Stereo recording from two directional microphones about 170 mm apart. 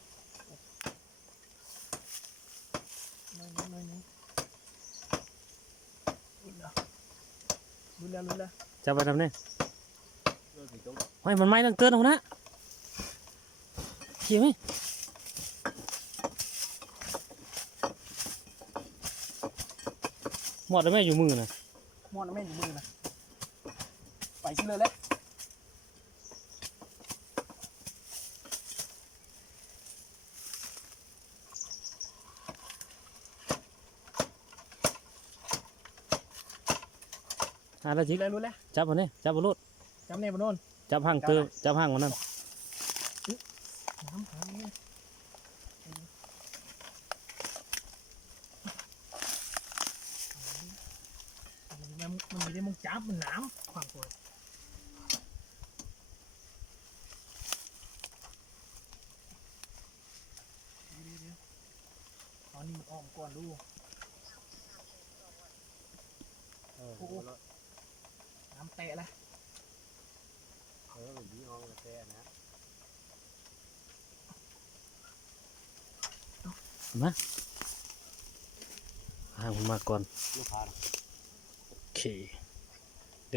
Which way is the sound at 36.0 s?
5° right (ahead or behind).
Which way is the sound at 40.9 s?
30° right (ahead or behind).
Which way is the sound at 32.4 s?
5° right (ahead or behind).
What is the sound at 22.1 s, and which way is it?
Speech, 5° right (ahead or behind).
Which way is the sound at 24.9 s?
Centre (ahead or behind).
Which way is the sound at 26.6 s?
Centre (ahead or behind).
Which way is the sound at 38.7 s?
30° right (ahead or behind).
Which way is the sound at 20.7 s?
30° right (ahead or behind).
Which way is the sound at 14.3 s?
30° right (ahead or behind).